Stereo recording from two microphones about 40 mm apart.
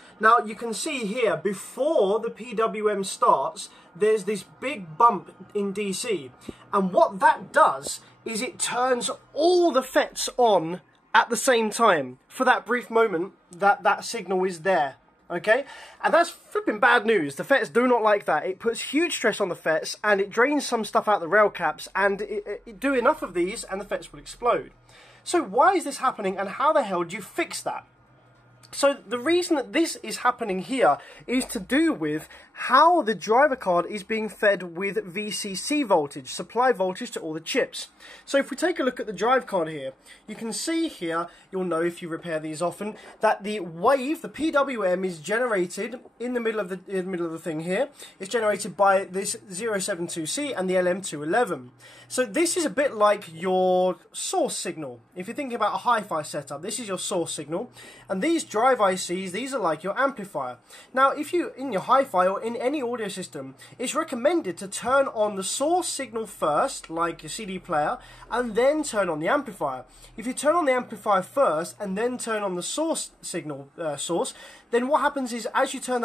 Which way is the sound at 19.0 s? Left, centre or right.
Left.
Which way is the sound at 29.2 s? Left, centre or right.
Left.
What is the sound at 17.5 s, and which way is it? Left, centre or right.
Speech, centre.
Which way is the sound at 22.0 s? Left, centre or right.
Left.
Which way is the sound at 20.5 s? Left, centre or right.
Centre.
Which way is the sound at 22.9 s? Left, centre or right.
Right.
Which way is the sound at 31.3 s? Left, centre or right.
Left.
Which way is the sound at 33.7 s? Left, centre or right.
Left.